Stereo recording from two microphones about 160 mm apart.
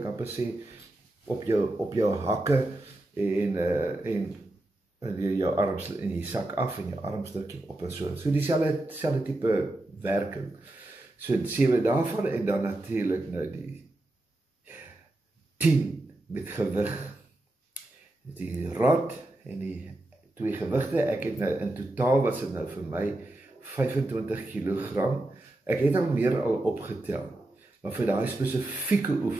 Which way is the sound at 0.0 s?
15° right (ahead or behind).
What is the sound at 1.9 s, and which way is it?
Speech, 20° right (ahead or behind).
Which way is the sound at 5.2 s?
25° right (ahead or behind).